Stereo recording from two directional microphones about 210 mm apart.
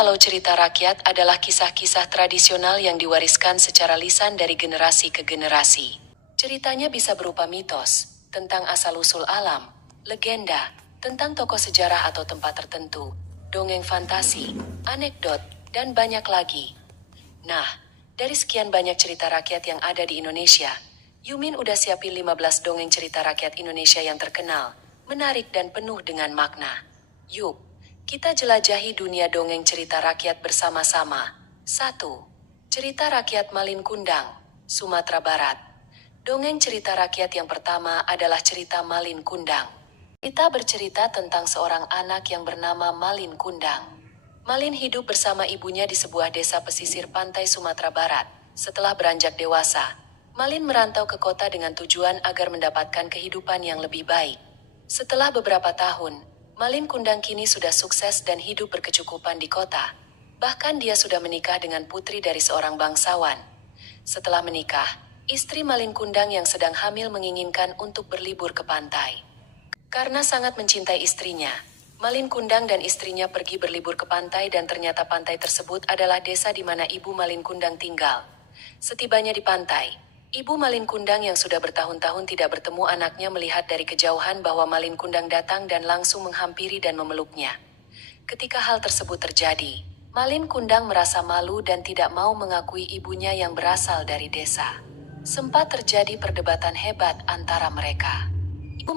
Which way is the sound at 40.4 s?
45° left (ahead or behind).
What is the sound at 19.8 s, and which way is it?
A woman's voice, 45° left (ahead or behind).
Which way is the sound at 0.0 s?
45° left (ahead or behind).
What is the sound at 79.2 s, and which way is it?
A woman's voice, 45° left (ahead or behind).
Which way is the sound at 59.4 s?
45° left (ahead or behind).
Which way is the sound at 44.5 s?
45° left (ahead or behind).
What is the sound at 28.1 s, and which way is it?
A woman's voice, 45° left (ahead or behind).